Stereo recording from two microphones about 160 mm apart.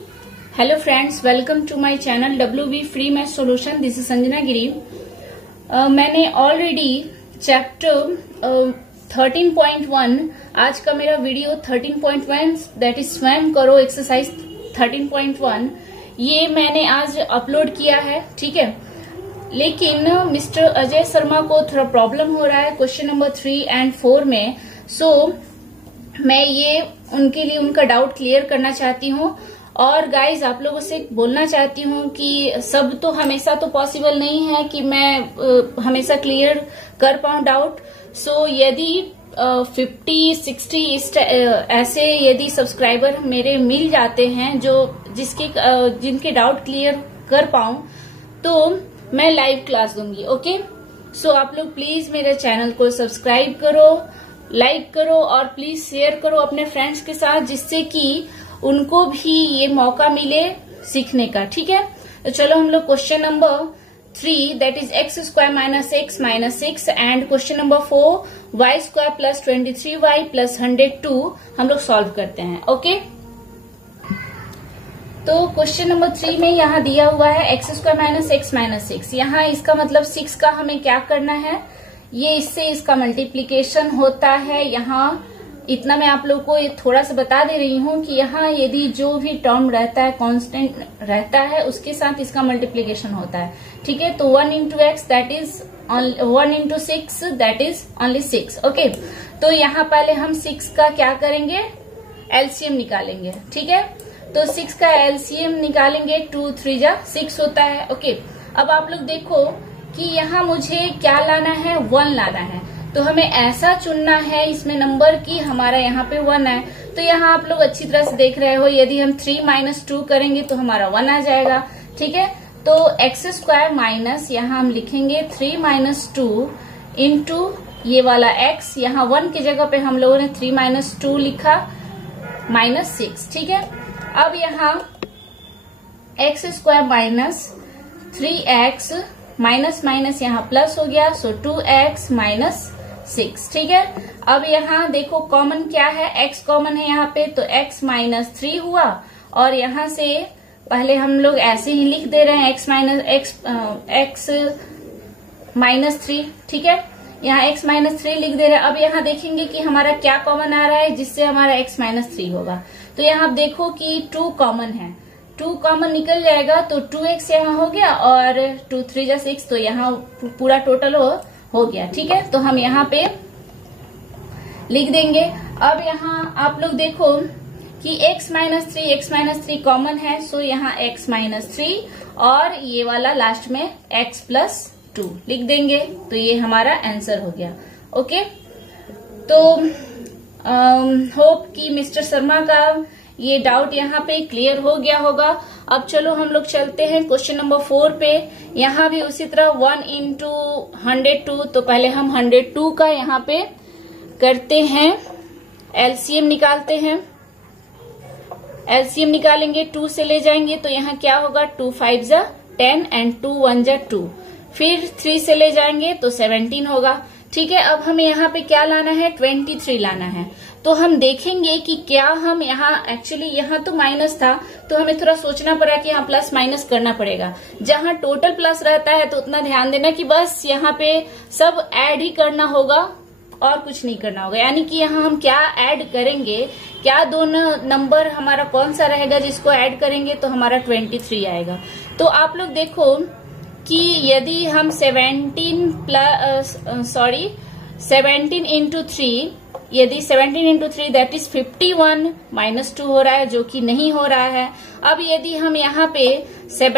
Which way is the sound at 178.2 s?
55° left (ahead or behind).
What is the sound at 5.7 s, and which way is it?
A woman's voice, 50° left (ahead or behind).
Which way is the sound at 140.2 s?
65° left (ahead or behind).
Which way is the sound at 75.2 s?
65° left (ahead or behind).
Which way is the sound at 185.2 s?
55° left (ahead or behind).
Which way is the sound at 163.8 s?
65° left (ahead or behind).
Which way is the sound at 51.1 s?
45° left (ahead or behind).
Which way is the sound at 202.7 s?
25° left (ahead or behind).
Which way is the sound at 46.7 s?
50° left (ahead or behind).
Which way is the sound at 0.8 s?
50° left (ahead or behind).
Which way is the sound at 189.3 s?
50° left (ahead or behind).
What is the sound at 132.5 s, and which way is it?
A woman's voice, 65° left (ahead or behind).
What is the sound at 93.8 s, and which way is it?
A woman's voice, 70° left (ahead or behind).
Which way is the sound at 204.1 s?
40° left (ahead or behind).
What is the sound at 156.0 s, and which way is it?
A woman's voice, 65° left (ahead or behind).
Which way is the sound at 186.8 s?
60° left (ahead or behind).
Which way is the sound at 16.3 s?
40° left (ahead or behind).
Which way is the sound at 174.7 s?
60° left (ahead or behind).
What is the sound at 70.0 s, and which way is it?
A woman's voice, 50° left (ahead or behind).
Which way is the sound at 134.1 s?
70° left (ahead or behind).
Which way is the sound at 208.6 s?
40° left (ahead or behind).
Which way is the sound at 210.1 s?
40° left (ahead or behind).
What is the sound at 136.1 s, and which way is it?
A woman's voice, 65° left (ahead or behind).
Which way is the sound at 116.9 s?
65° left (ahead or behind).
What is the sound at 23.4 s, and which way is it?
A woman's voice, 60° left (ahead or behind).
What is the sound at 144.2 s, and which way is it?
A woman's voice, 65° left (ahead or behind).